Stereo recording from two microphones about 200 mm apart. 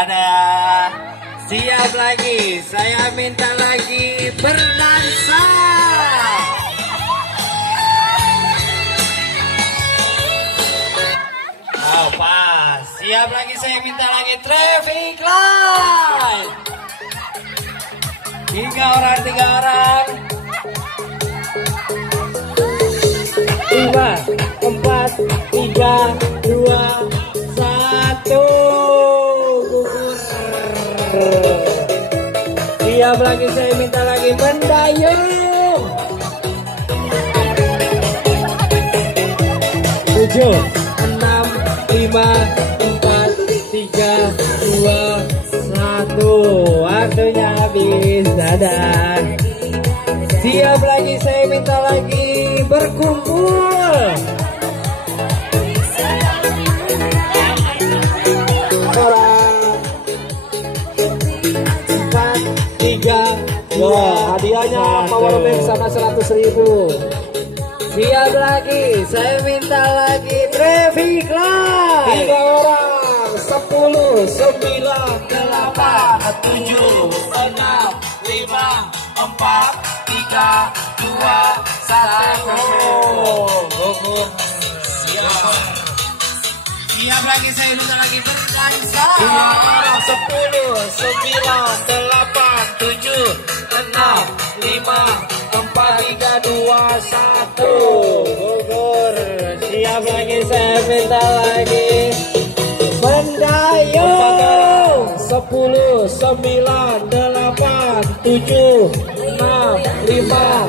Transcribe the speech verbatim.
Ada siap lagi, saya minta lagi berdansa. Oh, pas. Siap lagi, saya minta lagi traffic light. Tiga orang, tiga orang. Lima, empat, tiga, dua, satu. Siap lagi, saya minta lagi mendayung. Tujuh, enam, lima, empat, tiga, dua, satu. Waktunya habis. Dadah. Siap lagi, saya minta lagi berkumpul. Tiga, dua, hadiahnya powerbank sama seratus ribu. Siap lagi, saya minta lagi traffic light. Tiga orang, sepuluh, sembilan, delapan, tujuh, enam, lima, empat, tiga, dua, satu. Gugur. Siap. Siap lagi, saya minta lagi berdansa. Tiga orang, sepuluh, sembilan, delapan, tujuh, enam, lima, empat, tiga, dua, satu. Gugur. Siap lagi, saya minta lagi mendayung. Sepuluh, sembilan, delapan, tujuh, enam, lima.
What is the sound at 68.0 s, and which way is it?
Music, 55° left (ahead or behind).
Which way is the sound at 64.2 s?
40° left (ahead or behind).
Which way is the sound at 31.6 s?
55° left (ahead or behind).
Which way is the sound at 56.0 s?
10° left (ahead or behind).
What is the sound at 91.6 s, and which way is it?
Music, 40° left (ahead or behind).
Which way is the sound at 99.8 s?
40° left (ahead or behind).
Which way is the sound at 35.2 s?
35° left (ahead or behind).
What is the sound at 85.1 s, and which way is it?
Speech, 30° left (ahead or behind).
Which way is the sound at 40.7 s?
55° left (ahead or behind).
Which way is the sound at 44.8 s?
55° left (ahead or behind).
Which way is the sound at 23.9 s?
50° left (ahead or behind).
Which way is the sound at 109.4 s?
60° left (ahead or behind).